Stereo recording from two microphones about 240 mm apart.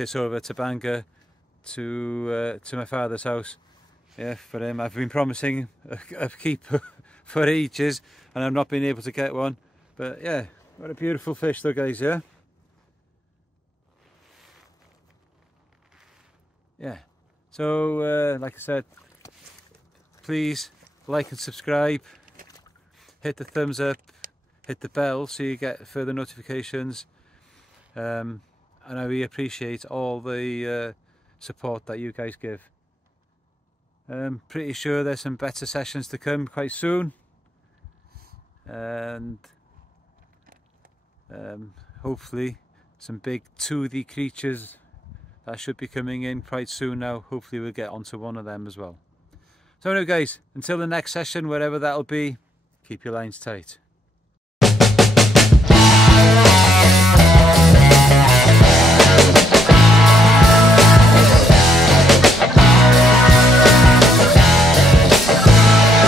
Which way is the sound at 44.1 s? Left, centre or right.
Centre.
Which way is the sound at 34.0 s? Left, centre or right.
Centre.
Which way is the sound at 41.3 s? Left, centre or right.
Centre.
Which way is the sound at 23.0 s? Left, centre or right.
Centre.